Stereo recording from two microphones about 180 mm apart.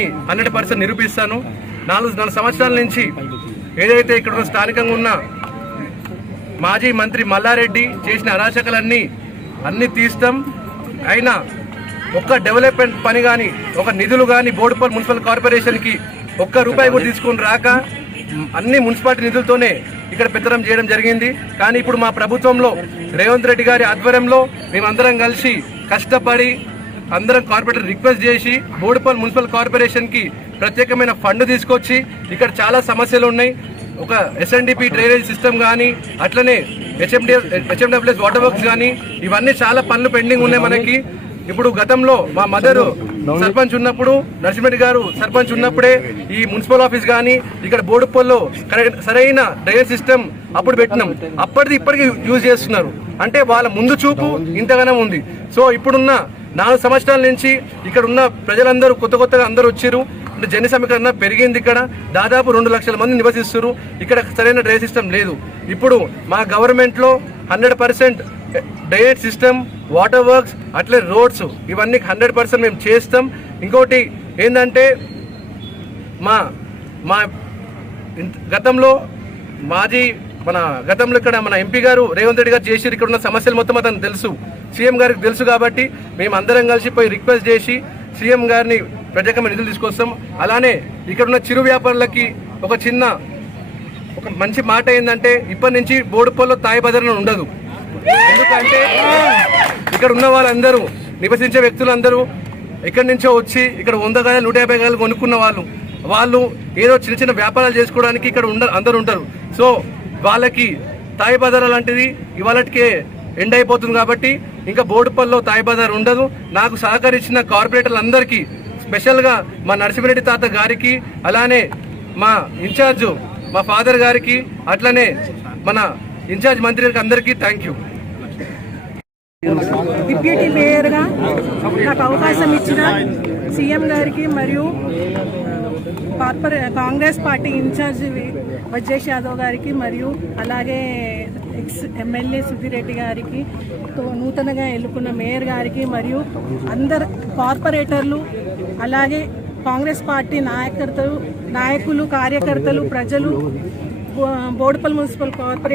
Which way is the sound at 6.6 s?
5° left (ahead or behind).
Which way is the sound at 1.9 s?
15° right (ahead or behind).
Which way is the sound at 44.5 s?
5° left (ahead or behind).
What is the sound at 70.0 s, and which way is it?
A man's voice, 5° left (ahead or behind).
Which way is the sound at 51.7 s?
5° left (ahead or behind).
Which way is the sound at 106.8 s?
10° left (ahead or behind).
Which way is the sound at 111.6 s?
10° left (ahead or behind).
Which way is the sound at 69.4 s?
5° right (ahead or behind).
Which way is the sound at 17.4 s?
10° left (ahead or behind).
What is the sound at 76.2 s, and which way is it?
A man's voice, 5° left (ahead or behind).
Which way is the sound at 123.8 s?
5° left (ahead or behind).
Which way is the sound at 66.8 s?
Centre (ahead or behind).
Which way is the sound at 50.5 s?
15° right (ahead or behind).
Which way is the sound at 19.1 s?
10° left (ahead or behind).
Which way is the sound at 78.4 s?
5° left (ahead or behind).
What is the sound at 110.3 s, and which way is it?
A man's voice, 10° left (ahead or behind).